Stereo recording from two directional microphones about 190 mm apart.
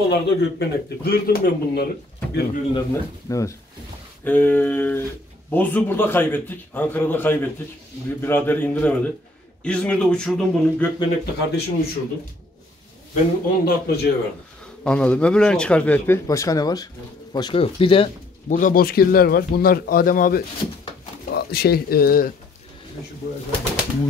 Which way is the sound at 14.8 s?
5° left (ahead or behind).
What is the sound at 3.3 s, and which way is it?
A man's voice, 15° left (ahead or behind).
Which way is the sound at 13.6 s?
55° left (ahead or behind).